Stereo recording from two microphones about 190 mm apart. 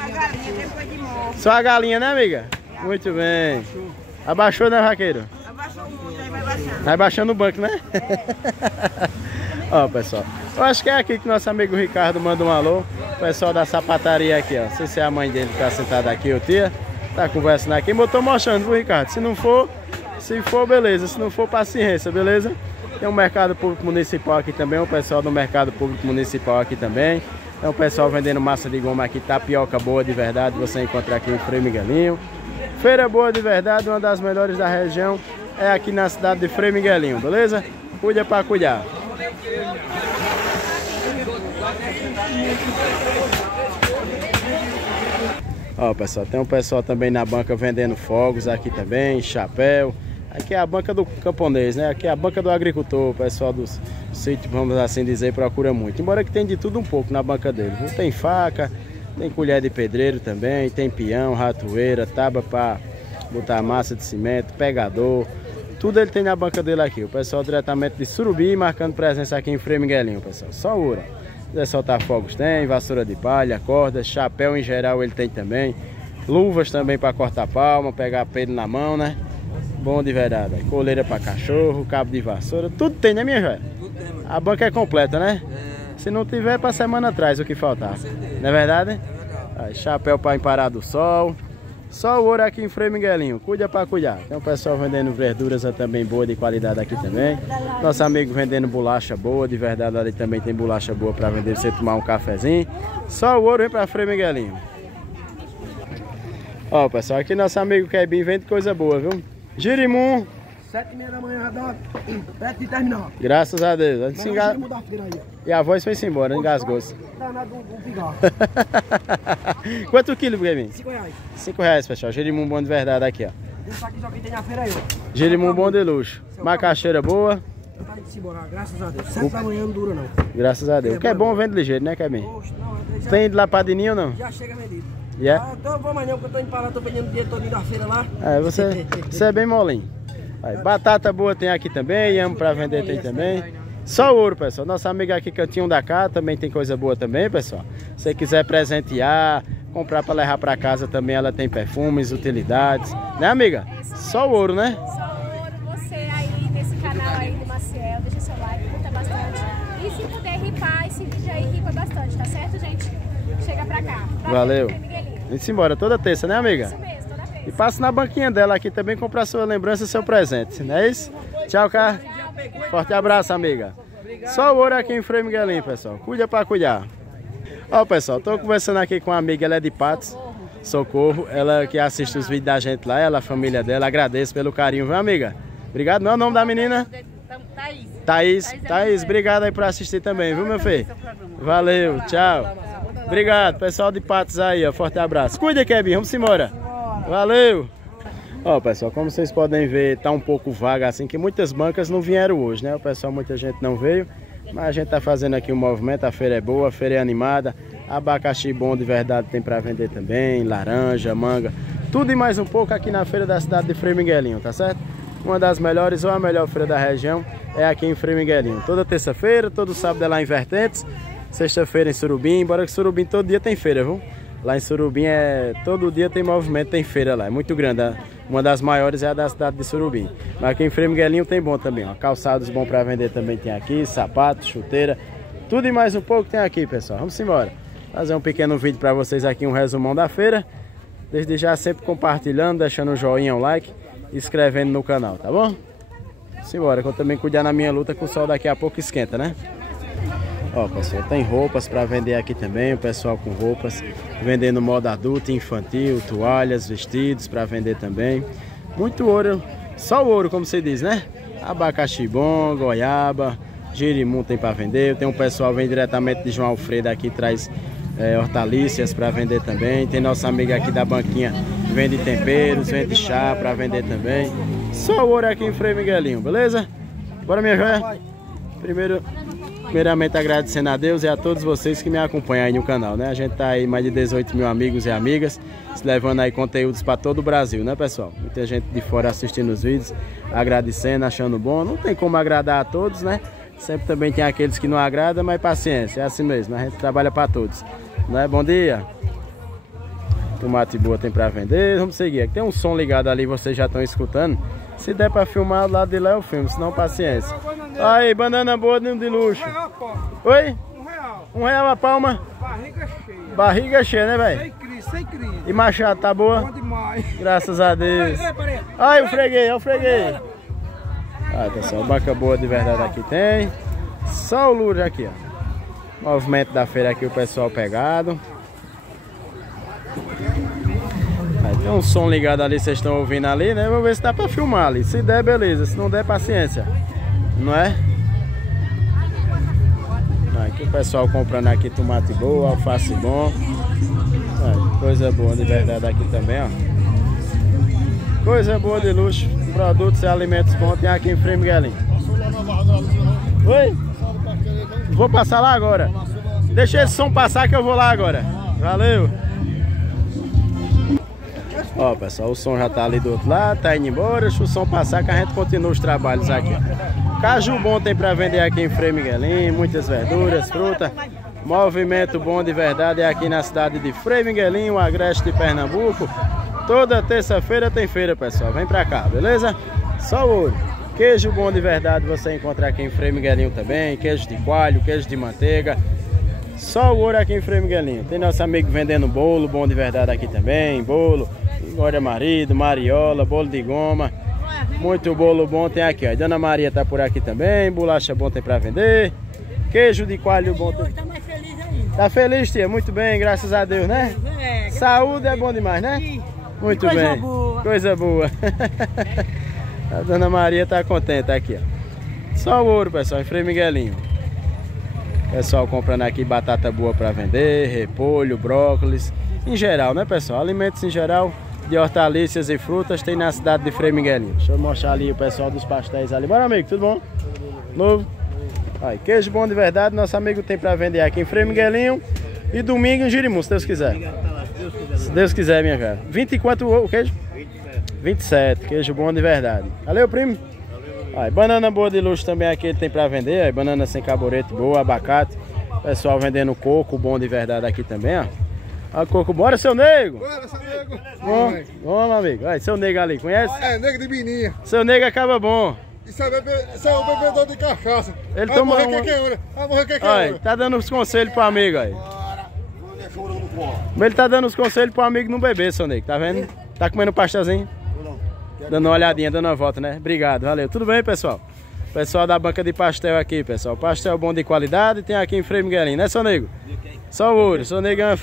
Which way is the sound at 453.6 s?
60° left (ahead or behind).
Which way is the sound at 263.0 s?
Centre (ahead or behind).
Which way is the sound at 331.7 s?
5° right (ahead or behind).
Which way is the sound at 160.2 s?
15° right (ahead or behind).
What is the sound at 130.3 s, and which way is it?
Speech, 10° left (ahead or behind).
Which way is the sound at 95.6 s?
25° left (ahead or behind).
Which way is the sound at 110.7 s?
25° right (ahead or behind).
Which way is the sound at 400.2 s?
15° left (ahead or behind).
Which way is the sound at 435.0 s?
Centre (ahead or behind).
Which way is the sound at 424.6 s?
40° left (ahead or behind).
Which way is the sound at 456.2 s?
55° left (ahead or behind).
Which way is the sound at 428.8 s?
15° left (ahead or behind).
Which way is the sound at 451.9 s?
25° left (ahead or behind).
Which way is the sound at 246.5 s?
15° left (ahead or behind).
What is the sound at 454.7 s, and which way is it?
Speech, centre (ahead or behind).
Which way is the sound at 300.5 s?
10° left (ahead or behind).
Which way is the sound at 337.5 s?
5° left (ahead or behind).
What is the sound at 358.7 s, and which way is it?
Music, 5° left (ahead or behind).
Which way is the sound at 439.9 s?
15° right (ahead or behind).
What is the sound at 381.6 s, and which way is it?
Speech, 15° left (ahead or behind).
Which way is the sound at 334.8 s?
10° left (ahead or behind).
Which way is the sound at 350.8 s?
20° left (ahead or behind).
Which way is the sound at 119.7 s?
5° left (ahead or behind).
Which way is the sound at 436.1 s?
Centre (ahead or behind).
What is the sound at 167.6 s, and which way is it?
Speech, 10° left (ahead or behind).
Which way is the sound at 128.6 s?
15° right (ahead or behind).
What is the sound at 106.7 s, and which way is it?
Speech, centre (ahead or behind).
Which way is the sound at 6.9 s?
5° left (ahead or behind).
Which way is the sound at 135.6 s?
20° right (ahead or behind).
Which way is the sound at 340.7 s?
Centre (ahead or behind).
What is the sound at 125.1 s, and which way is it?
Speech, 5° left (ahead or behind).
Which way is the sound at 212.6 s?
20° left (ahead or behind).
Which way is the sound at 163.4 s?
15° right (ahead or behind).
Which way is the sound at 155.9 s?
15° right (ahead or behind).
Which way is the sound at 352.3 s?
45° left (ahead or behind).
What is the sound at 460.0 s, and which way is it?
Speech, centre (ahead or behind).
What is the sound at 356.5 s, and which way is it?
Speech, 5° left (ahead or behind).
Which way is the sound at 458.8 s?
55° left (ahead or behind).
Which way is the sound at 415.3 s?
Centre (ahead or behind).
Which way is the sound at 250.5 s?
Centre (ahead or behind).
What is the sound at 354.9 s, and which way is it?
Speech, 25° left (ahead or behind).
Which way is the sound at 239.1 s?
15° left (ahead or behind).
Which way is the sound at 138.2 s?
15° left (ahead or behind).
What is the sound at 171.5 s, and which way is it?
A man's voice, 10° left (ahead or behind).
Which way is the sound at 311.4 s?
10° left (ahead or behind).